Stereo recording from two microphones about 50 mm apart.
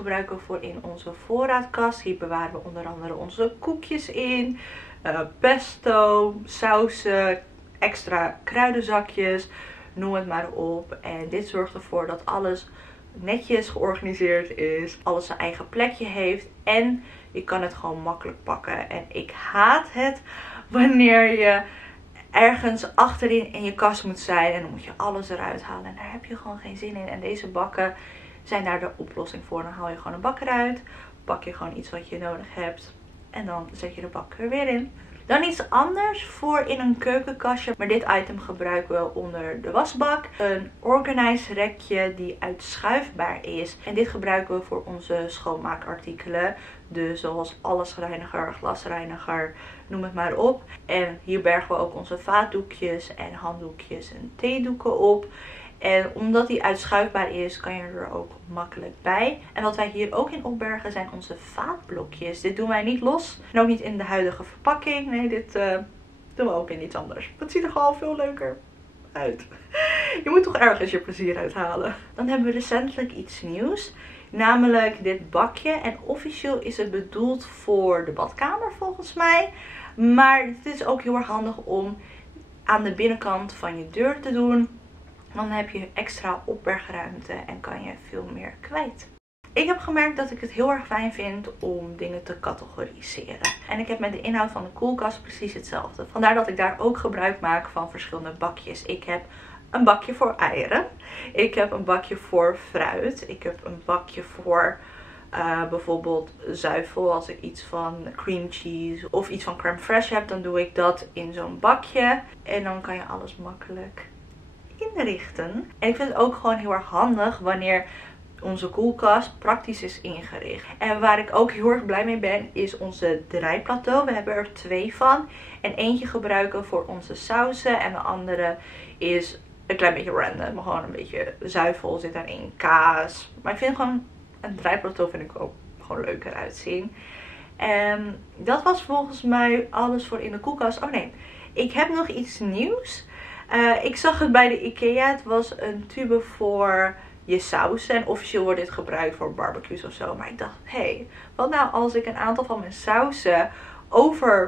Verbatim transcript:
gebruiken we voor in onze voorraadkast. Hier bewaren we onder andere onze koekjes in, uh, pesto, sausen, extra kruidenzakjes, noem het maar op. En dit zorgt ervoor dat alles netjes georganiseerd is, alles zijn eigen plekje heeft en je kan het gewoon makkelijk pakken. En ik haat het wanneer je ergens achterin in je kast moet zijn en dan moet je alles eruit halen en daar heb je gewoon geen zin in. En deze bakken zijn daar de oplossing voor. Dan haal je gewoon een bak eruit, pak je gewoon iets wat je nodig hebt en dan zet je de bak er weer in. Dan iets anders voor in een keukenkastje. Maar dit item gebruiken we onder de wasbak. Een organize rekje die uitschuifbaar is. En dit gebruiken we voor onze schoonmaakartikelen. Dus zoals allesreiniger, glasreiniger, noem het maar op. En hier bergen we ook onze vaatdoekjes en handdoekjes en theedoeken op. En omdat die uitschuifbaar is, kan je er ook makkelijk bij. En wat wij hier ook in opbergen zijn onze vaatblokjes. Dit doen wij niet los. En ook niet in de huidige verpakking. Nee, dit uh, doen we ook in iets anders. Dat ziet er gewoon veel leuker uit. Je moet toch ergens je plezier uithalen. Dan hebben we recentelijk iets nieuws. Namelijk dit bakje. En officieel is het bedoeld voor de badkamer volgens mij. Maar dit is ook heel erg handig om aan de binnenkant van je deur te doen. Dan heb je extra opbergruimte en kan je veel meer kwijt. Ik heb gemerkt dat ik het heel erg fijn vind om dingen te categoriseren. En ik heb met de inhoud van de koelkast precies hetzelfde. Vandaar dat ik daar ook gebruik maak van verschillende bakjes. Ik heb een bakje voor eieren. Ik heb een bakje voor fruit. Ik heb een bakje voor uh, bijvoorbeeld zuivel. Als ik iets van cream cheese of iets van crème fraîche heb, dan doe ik dat in zo'n bakje. En dan kan je alles makkelijk inrichten. En ik vind het ook gewoon heel erg handig wanneer onze koelkast praktisch is ingericht. En waar ik ook heel erg blij mee ben is onze draaiplateau. We hebben er twee van. En eentje gebruiken voor onze sausen. En de andere is een klein beetje random. Maar gewoon een beetje zuivel zit daarin. Kaas. Maar ik vind gewoon een draaiplateau vind ik ook gewoon leuker uitzien. En dat was volgens mij alles voor in de koelkast. Oh nee. Ik heb nog iets nieuws. Uh, ik zag het bij de IKEA. Het was een tube voor je sausen. En officieel wordt dit gebruikt voor barbecues of zo. Maar ik dacht, hé, hey, wat nou als ik een aantal van mijn sausen over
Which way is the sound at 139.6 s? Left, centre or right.
Centre.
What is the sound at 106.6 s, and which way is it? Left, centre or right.
Speech, centre.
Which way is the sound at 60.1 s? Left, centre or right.
Right.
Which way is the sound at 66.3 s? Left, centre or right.
Centre.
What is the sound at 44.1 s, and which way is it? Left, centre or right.
Speech, centre.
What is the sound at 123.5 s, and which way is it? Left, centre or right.
Speech, right.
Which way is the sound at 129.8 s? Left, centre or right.
Centre.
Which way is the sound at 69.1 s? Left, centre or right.
Centre.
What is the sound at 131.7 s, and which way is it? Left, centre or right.
Speech, right.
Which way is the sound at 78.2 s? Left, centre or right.
Centre.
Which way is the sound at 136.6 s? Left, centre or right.
Right.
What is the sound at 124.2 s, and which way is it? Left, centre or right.
A woman's voice, centre.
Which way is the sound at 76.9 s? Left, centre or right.
Right.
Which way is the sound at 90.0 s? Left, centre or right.
Right.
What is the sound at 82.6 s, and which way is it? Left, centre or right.
Speech, centre.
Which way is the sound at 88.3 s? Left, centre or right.
Centre.